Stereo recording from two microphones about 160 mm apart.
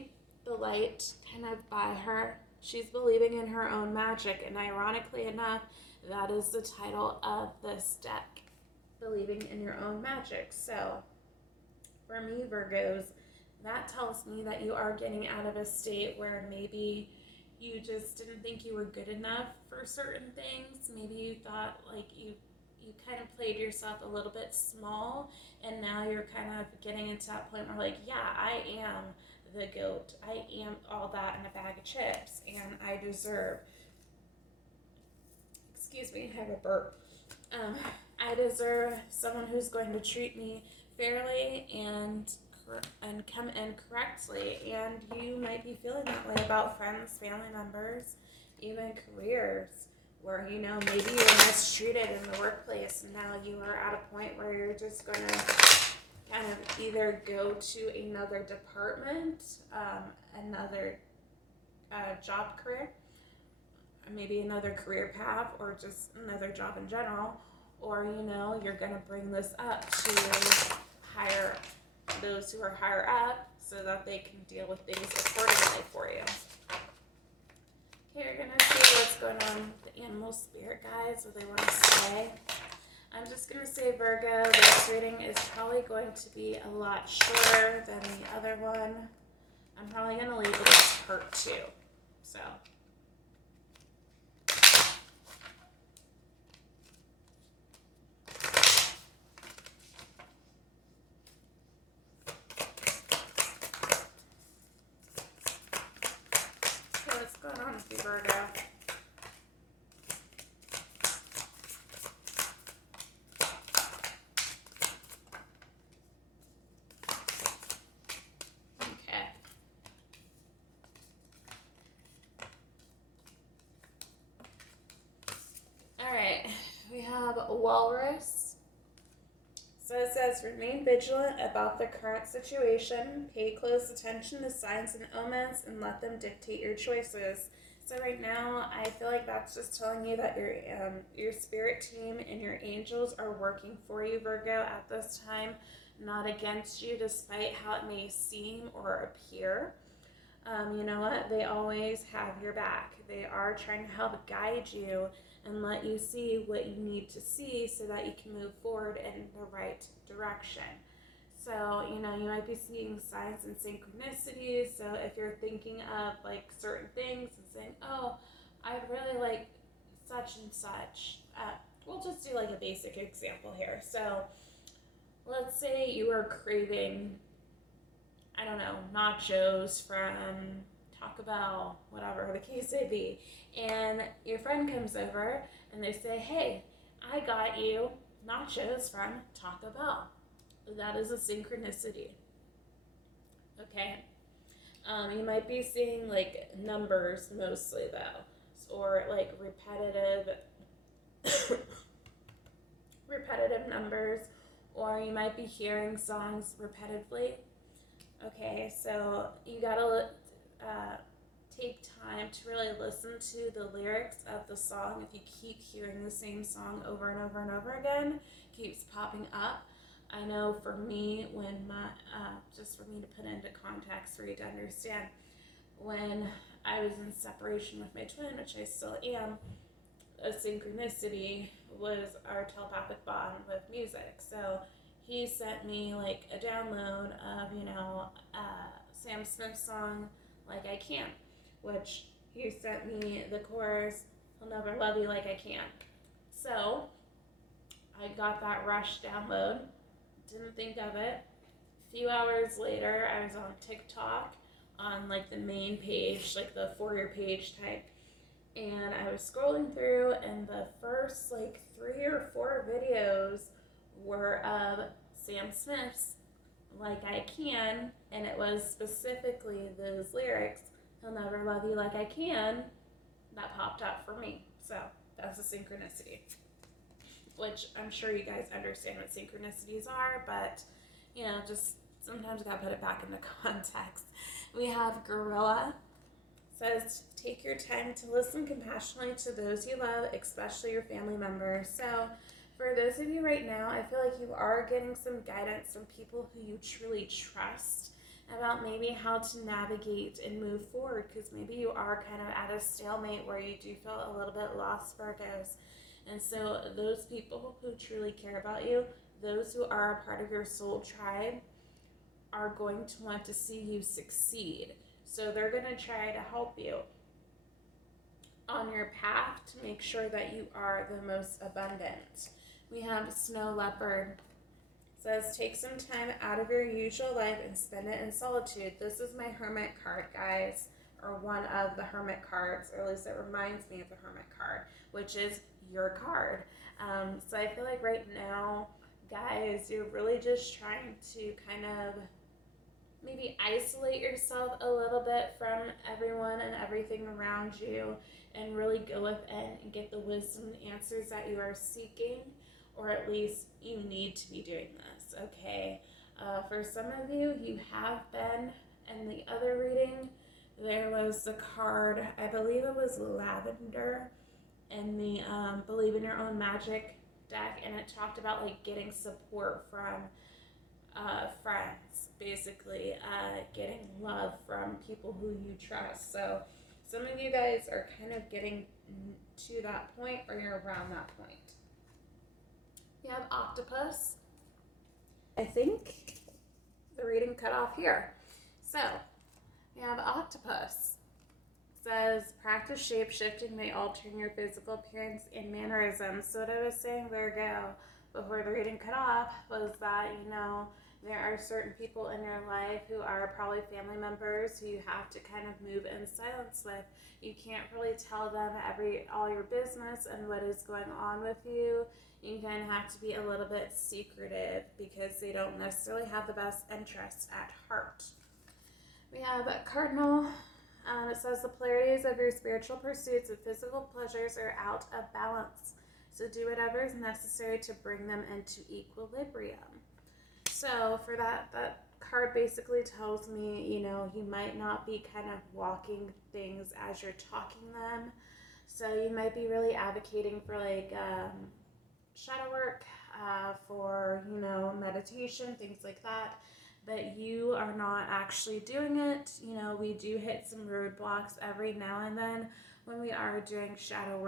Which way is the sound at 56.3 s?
20° left (ahead or behind).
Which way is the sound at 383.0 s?
30° left (ahead or behind).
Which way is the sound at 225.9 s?
30° left (ahead or behind).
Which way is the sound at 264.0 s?
25° left (ahead or behind).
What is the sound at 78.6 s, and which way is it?
Speech, centre (ahead or behind).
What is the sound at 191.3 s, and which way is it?
A woman's voice, 25° left (ahead or behind).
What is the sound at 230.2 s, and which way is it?
A woman's voice, 30° left (ahead or behind).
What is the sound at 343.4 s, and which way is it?
A woman's voice, 25° left (ahead or behind).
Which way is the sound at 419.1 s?
20° left (ahead or behind).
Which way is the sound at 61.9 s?
25° left (ahead or behind).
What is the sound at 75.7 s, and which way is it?
Speech, 20° left (ahead or behind).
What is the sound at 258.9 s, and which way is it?
Speech, 30° left (ahead or behind).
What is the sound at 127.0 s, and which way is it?
A woman's voice, 25° left (ahead or behind).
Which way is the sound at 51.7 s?
20° left (ahead or behind).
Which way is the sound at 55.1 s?
Centre (ahead or behind).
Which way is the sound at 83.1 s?
25° left (ahead or behind).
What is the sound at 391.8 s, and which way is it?
A woman's voice, 15° left (ahead or behind).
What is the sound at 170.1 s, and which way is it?
A woman's voice, 25° left (ahead or behind).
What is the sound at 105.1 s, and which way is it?
Shuffling cards, 15° left (ahead or behind).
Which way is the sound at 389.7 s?
20° left (ahead or behind).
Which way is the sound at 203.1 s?
30° left (ahead or behind).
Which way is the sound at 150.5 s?
25° left (ahead or behind).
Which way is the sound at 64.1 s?
30° left (ahead or behind).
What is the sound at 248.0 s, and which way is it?
A woman's voice, 30° left (ahead or behind).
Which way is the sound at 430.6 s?
20° left (ahead or behind).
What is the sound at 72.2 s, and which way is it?
Speech, 25° left (ahead or behind).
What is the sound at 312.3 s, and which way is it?
A woman's voice, 30° left (ahead or behind).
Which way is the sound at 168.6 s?
25° left (ahead or behind).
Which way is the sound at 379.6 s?
30° left (ahead or behind).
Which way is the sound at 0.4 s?
35° left (ahead or behind).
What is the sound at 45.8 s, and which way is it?
A woman's voice, 25° left (ahead or behind).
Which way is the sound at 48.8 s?
30° left (ahead or behind).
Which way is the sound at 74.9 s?
Centre (ahead or behind).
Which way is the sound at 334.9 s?
25° left (ahead or behind).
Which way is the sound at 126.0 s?
30° left (ahead or behind).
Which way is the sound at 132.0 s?
15° left (ahead or behind).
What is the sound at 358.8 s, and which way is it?
A woman's voice, 30° left (ahead or behind).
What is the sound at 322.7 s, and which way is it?
A woman's voice, 30° left (ahead or behind).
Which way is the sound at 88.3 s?
20° left (ahead or behind).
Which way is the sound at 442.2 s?
20° left (ahead or behind).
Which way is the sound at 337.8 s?
20° left (ahead or behind).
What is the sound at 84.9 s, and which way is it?
Speech, 20° left (ahead or behind).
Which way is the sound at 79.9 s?
30° left (ahead or behind).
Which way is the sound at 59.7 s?
25° left (ahead or behind).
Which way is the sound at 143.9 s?
25° left (ahead or behind).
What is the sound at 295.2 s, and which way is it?
A woman's voice, 25° left (ahead or behind).